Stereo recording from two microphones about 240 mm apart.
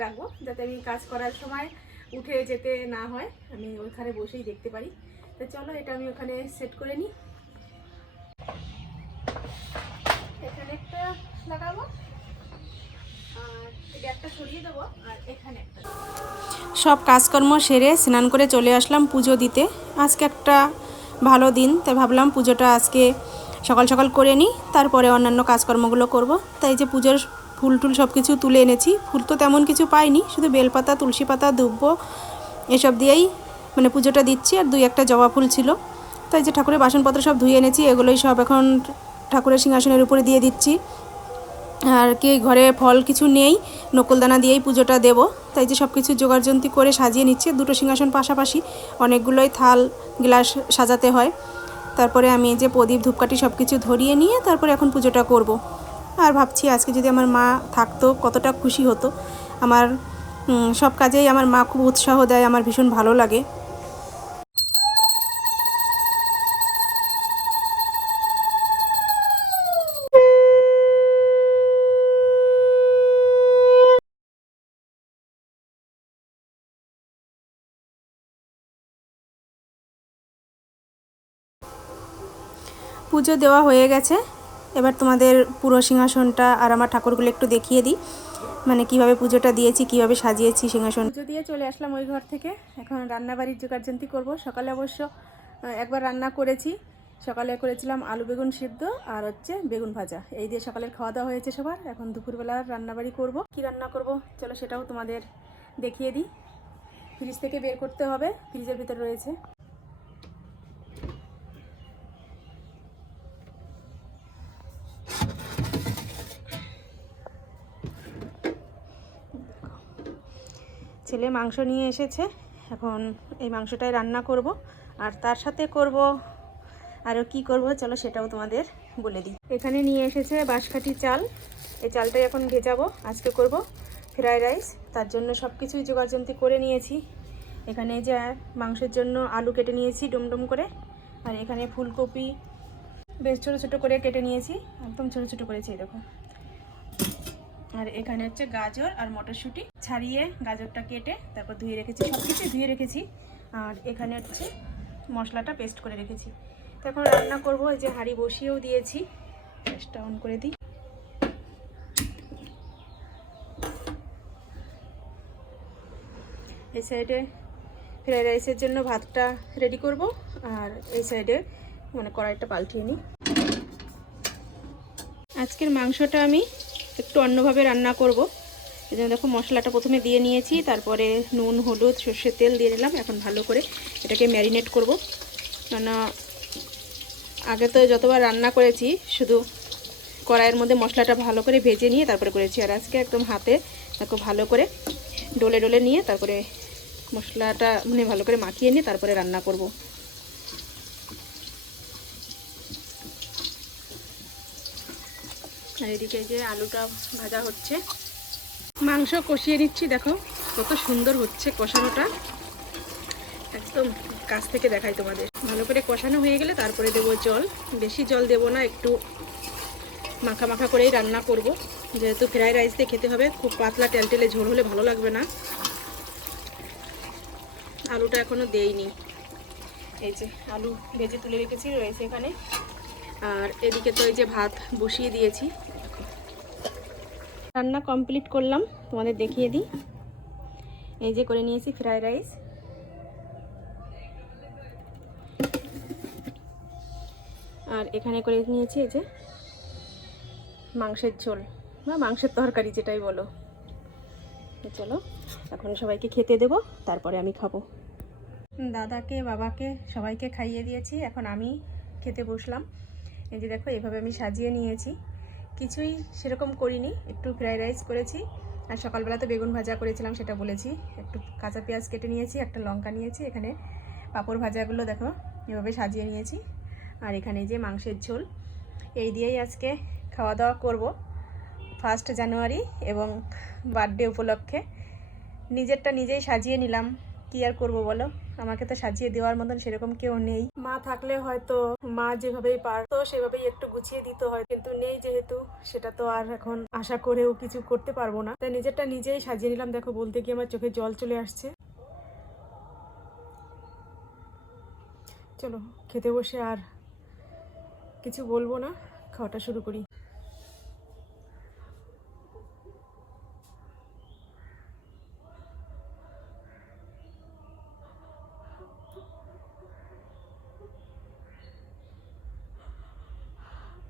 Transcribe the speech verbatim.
রাখবো যাতে আমি কাজ করার সময় উঠে যেতে না হয়, আমি ওইখানে বসেই দেখতে পারি। তো চলো এটা আমি ওখানে সেট করে নিই। এখানে একটা লাগাবো আর এটা একটা ছড়িয়ে দেবো আর এখানে একটা। সব কাজকর্ম সেরে স্নান করে চলে আসলাম পুজো দিতে। আজকে একটা ভালো দিন, তাই ভাবলাম পুজোটা আজকে সকাল সকাল করে নিই, তারপরে অন্যান্য কাজকর্মগুলো করব। তাই যে পুজোর ফুল টুল সব কিছু তুলে এনেছি। ফুল তো তেমন কিছু পাইনি, শুধু বেলপাতা, তুলসী পাতা, দুব্ব এসব দিয়েই মানে পুজোটা দিচ্ছি। আর দুই একটা জবা ফুল ছিল। তাই যে ঠাকুরের বাসনপত্র সব ধুয়ে এনেছি, এগুলোই সব এখন ঠাকুরের সিংহাসনের উপরে দিয়ে দিচ্ছি। আর কি ঘরে ফল কিছু নেই, নকুলদানা দিয়েই পুজোটা দেব। তাই যে সব কিছু জোগাড়যন্ত্রী করে সাজিয়ে নিচ্ছে। দুটো সিংহাসন পাশাপাশি, অনেকগুলোই থাল গ্লাস সাজাতে হয়। তারপরে আমি যে প্রদীপ ধূপকাঠি সব কিছু ধরিয়ে নিয়ে তারপরে এখন পুজোটা করব। আর ভাবছি আজকে যদি আমার মা থাকতো কতটা খুশি হতো। আমার সব কাজেই আমার মা খুব উৎসাহ দেয়, আমার ভীষণ ভালো লাগে। পুজো দেওয়া হয়ে গেছে, এবার তোমাদের পুরো সিংহাসনটা আর আমার ঠাকুরগুলো একটু দেখিয়ে দিই, মানে কিভাবে পুজোটা দিয়েছি, কিভাবে সাজিয়েছি সিংহাসন। পুজো দিয়ে চলে আসলাম ওই ঘর থেকে। এখন রান্নাবাড়ির জোগাড়যন্ত্রী করব। সকালে অবশ্য একবার রান্না করেছি, সকালে করেছিলাম আলু বেগুন সিদ্ধ আর হচ্ছে বেগুন ভাজা, এই দিয়ে সকালের খাওয়া দাওয়া হয়েছে সবার। এখন দুপুরবেলার রান্নাবাড়ি করব। কি রান্না করব চলো সেটাও তোমাদের দেখিয়ে দিই। ফ্রিজ থেকে বের করতে হবে, ফ্রিজের ভিতরে রয়েছে। ছেলে মাংস নিয়ে এসেছে, এখন এই মাংসটাই রান্না করব। আর তার সাথে করব আরও কি করব চলো সেটাও তোমাদের বলে দিই। এখানে নিয়ে এসেছে বাঁশকাঠি চাল, এই চালটাই এখন ভেজাবো। আজকে করব ফ্রাইড রাইস, তার জন্য সব কিছুই জোগাড়যন্ত্রী করে নিয়েছি। এখানে যে মাংসের জন্য আলু কেটে নিয়েছি ডুমডুম করে, আর এখানে ফুলকপি বেশ ছোটো ছোটো করে কেটে নিয়েছি, একদম ছোটো ছোটো করেছি দেখো। আর এখানে হচ্ছে গাজর আর মটরশুঁটি ছাড়িয়ে গাজরটা কেটে তারপর ধুয়ে রেখেছি, সব কিছু ধুয়ে রেখেছি। আর এখানে হচ্ছে মশলাটা পেস্ট করে রেখেছি। তো এখন রান্না করবো। এই যে হাঁড়ি বসিয়েও দিয়েছি, গ্যাসটা অন করে দিই। এই সাইডে ফ্রাইড রাইসের জন্য ভাতটা রেডি করব, আর এই সাইডে মানে কড়াইটা পাল্টিয়ে নিই। আজকের মাংসটা আমি একটু অন্যভাবে রান্না করব। এই জন্য দেখো মশলাটা প্রথমে দিয়ে নিয়েছি, তারপরে নুন হলুদ সর্ষের তেল দিয়ে নিলাম। এখন ভালো করে এটাকে ম্যারিনেট করব, কেন আগে তো যতবার রান্না করেছি শুধু কড়াইয়ের মধ্যে মশলাটা ভালো করে ভেজে নিয়ে তারপরে করেছি, আর আজকে একদম হাতে দেখো ভালো করে ডলে ডলে নিয়ে তারপরে মশলাটা মানে ভালো করে মাখিয়ে নিয়ে তারপরে রান্না করব। আর এদিকে যে আলুটা ভাজা হচ্ছে, মাংস কষিয়ে নিচ্ছি। দেখো কত সুন্দর হচ্ছে কষানোটা, একদম কাছ থেকে দেখাই তোমাদের। ভালো করে কষানো হয়ে গেলে তারপরে দেবো জল, বেশি জল দেবো না, একটু মাখা মাখা করেই রান্না করব, যেহেতু ফ্রাইড রাইস দিয়ে খেতে হবে। খুব পাতলা টেলটেলে ঝোল হলে ভালো লাগবে না। আলুটা এখনও দেইনি, এই যে আলু ভেজে তুলে রেখেছি রয়েছে এখানে। আর এদিকে তো এই যে ভাত বসিয়ে দিয়েছি। রান্না কমপ্লিট করলাম, তোমাদের দেখিয়ে দিই। এই যে করে নিয়েছি ফ্রাইড রাইস, আর এখানে করে নিয়েছি এই যে মাংসের ঝোল বা মাংসের তরকারি যেটাই বলো। চলো এখন সবাইকে খেতে দেবো, তারপরে আমি খাবো। দাদাকে বাবাকে সবাইকে খাইয়ে দিয়েছি, এখন আমি খেতে বসলাম। এই যে দেখো এভাবে আমি সাজিয়ে নিয়েছি, কিছুই সেরকম করিনি, একটু ফ্রাইড রাইস করেছি, আর সকালবেলা তো বেগুন ভাজা করেছিলাম সেটা বলেছি। একটু কাঁচা পেঁয়াজ কেটে নিয়েছি, একটা লঙ্কা নিয়েছি, এখানে পাঁপড় ভাজাগুলো দেখো এভাবে সাজিয়ে নিয়েছি, আর এখানে যে মাংসের ঝোল। এই দিয়েই আজকে খাওয়া দাওয়া করব ফার্স্ট জানুয়ারি এবং বার্থডে উপলক্ষে। নিজেরটা নিজেই সাজিয়ে নিলাম, কি আর করব বলো, আমাকে তো সাজিয়ে দেওয়ার মতন সেরকম কেউ নেই। মা থাকলে হয়তো মা যেভাবেই পারতো সেভাবেই একটু গুছিয়ে দিতে হয়, কিন্তু নেই যেহেতু, সেটা তো আর এখন আশা করেও কিছু করতে পারবো না। তাই নিজেরটা নিজেই সাজিয়ে নিলাম। দেখো বলতে গিয়ে আমার চোখে জল চলে আসছে। চলো খেতে বসে আর কিছু বলবো না, খাওয়াটা শুরু করি।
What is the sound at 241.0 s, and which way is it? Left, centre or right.
A woman's voice, centre.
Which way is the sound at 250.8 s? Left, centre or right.
Centre.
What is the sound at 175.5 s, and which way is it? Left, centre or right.
Speech, centre.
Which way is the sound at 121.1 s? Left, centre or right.
Centre.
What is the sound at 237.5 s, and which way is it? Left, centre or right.
Speech, centre.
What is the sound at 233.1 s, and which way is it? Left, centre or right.
Speech, centre.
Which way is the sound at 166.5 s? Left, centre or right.
Centre.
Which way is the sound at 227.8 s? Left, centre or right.
Centre.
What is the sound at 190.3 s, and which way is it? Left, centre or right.
Speech, centre.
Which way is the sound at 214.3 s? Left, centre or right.
Centre.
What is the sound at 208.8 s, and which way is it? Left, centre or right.
Speech, centre.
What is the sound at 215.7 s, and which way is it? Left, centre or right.
Speech, centre.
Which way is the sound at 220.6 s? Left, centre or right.
Centre.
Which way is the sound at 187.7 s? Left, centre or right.
Centre.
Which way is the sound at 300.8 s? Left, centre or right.
Centre.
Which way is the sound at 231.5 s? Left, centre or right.
Centre.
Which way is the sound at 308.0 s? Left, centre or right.
Centre.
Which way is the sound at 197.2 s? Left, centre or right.
Centre.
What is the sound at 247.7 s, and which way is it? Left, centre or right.
Speech, centre.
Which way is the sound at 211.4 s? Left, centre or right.
Centre.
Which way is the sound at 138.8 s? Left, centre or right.
Centre.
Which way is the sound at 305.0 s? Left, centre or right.
Centre.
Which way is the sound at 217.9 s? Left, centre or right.
Centre.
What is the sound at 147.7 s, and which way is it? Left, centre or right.
A woman's voice, centre.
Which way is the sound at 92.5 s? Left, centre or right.
Centre.